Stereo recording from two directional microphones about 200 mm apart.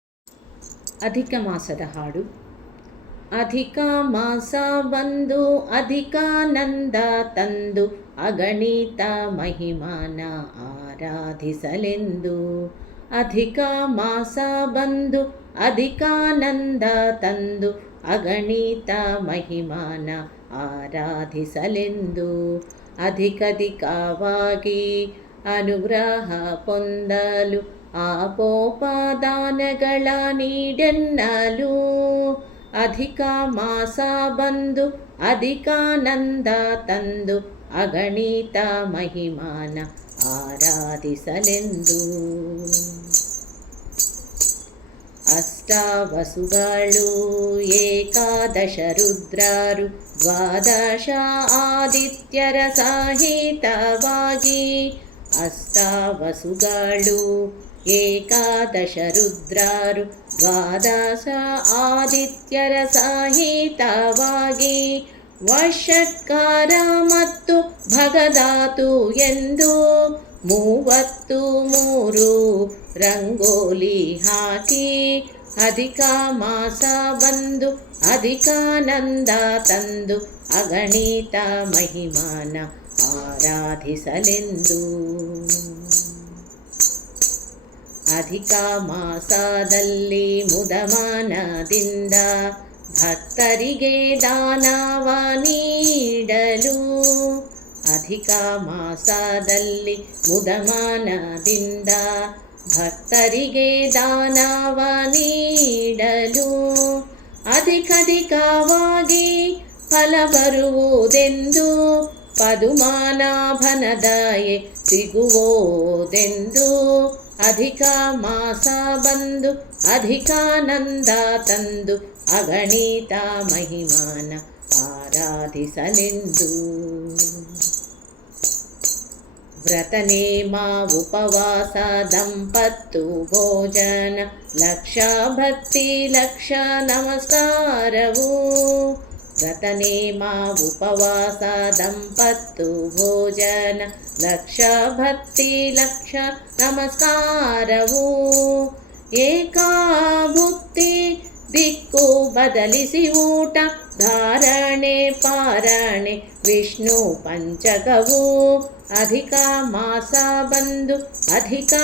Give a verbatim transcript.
ಅಧಿಕ ಮಾಸದ ಹಾಡು. ಅಧಿಕ ಮಾಸ ಬಂದು ಅಧಿಕಾನಂದ ತಂದು ಅಗಣಿತ ಮಹಿಮಾನ ಆರಾಧಿಸಲೆಂದು. ಅಧಿಕ ಮಾಸ ಬಂದು ಅಧಿಕಾನಂದ ತಂದು ಅಗಣಿತ ಮಹಿಮಾನ ಆರಾಧಿಸಲೆಂದು. ಅಧಿಕಧಿಕವಾಗಿ ಅನುಗ್ರಹ ಪೊಂದಲು ಆಪೋಪದಾನಗಳ ನೀಡೆನ್ನಲು. ಅಧಿಕ ಮಾಸ ಬಂದು ಅಧಿಕಾನಂದ ತಂದು ಅಗಣಿತ ಮಹಿಮಾನ ಆರಾಧಿಸಲೆಂದು. ಅಷ್ಟಾವಸುಗಳು ಏಕಾದಶ ರುದ್ರರು ದ್ವಾದಶ ಆದಿತ್ಯರ ಸಹಿತವಾಗಿ. ಅಷ್ಟಾವಸುಗಳು ಏಕಾದಶ ರುದ್ರರು ದ್ವಾದಶ ಆದಿತ್ಯರ ಸಹಿತವಾಗಿ. ವಷಟ್ಕಾರ ಮತ್ತು ಭಗಧಾತು ಎಂದು ಮೂವತ್ತು ಮೂರು ರಂಗೋಲಿ ಹಾಕಿ. ಅಧಿಕ ಮಾಸ ಬಂದು ಅಧಿಕಾನಂದ ತಂದು ಅಗಣಿತ ಮಹಿಮಾನ ಆರಾಧಿಸಲೆಂದು. ಅಧಿಕ ಮಾಸದಲ್ಲಿ ಮುದಮಾನದಿಂದ ಭಕ್ತರಿಗೆ ದಾನವ ನೀಡಲು. ಅಧಿಕ ಮಾಸದಲ್ಲಿ ಮುದಮಾನದಿಂದ ಭಕ್ತರಿಗೆ ದಾನವ ನೀಡಲು. ಅಧಿಕಧಿಕವಾಗಿ ಫಲ ಬರುವುದೆಂದು ಪದುಮಾನಾಭನ ದಯೆ ಸಿಗುವುದೆಂದು. ಅಧಿಕ ಮಾಸ ಬಂದು ಅಧಿಕಾನಂದ ತಂದು ಅಗಣಿತ ಮಹಿಮಾನ ಆರಾಧಿಸಲೆಂದು. ವ್ರತನೇಮ ಉಪವಾಸ ದಂಪತ್ತು ಭೋಜನ ಲಕ್ಷ ಭಕ್ತಿ ಲಕ್ಷ ನಮಸ್ಕಾರವು. ವ್ರತನೇಮ ಉಪವಾಸ ದಂಪತ್ತು ಭೋಜನ ಲಕ್ಷ ಭಕ್ತಿ ಲಕ್ಷ ನಮಸ್ಕಾರವು. ಏಕಾಭುಕ್ತಿ ದಿಕ್ಕು ಬದಲಿಸಿ ಊಟ ಧಾರಣೆ ಪಾರಣೆ ವಿಷ್ಣು ಪಂಚಕವು. ಅಧಿಕ ಮಾಸ ಬಂದು ಅಧಿಕ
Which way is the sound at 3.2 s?
45° right (ahead or behind).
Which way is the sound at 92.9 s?
50° right (ahead or behind).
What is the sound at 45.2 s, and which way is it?
Jingle bell, 50° right (ahead or behind).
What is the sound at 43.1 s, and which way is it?
Music, 50° right (ahead or behind).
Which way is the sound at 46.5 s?
50° right (ahead or behind).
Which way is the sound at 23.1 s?
50° right (ahead or behind).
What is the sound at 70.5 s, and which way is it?
Music, 45° right (ahead or behind).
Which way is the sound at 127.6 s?
45° right (ahead or behind).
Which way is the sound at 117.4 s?
50° right (ahead or behind).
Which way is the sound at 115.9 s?
50° right (ahead or behind).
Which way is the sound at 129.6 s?
50° right (ahead or behind).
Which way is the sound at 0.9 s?
45° right (ahead or behind).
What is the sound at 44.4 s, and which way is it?
Music, 50° right (ahead or behind).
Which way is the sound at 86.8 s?
50° right (ahead or behind).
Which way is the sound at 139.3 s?
50° right (ahead or behind).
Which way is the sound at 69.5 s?
45° right (ahead or behind).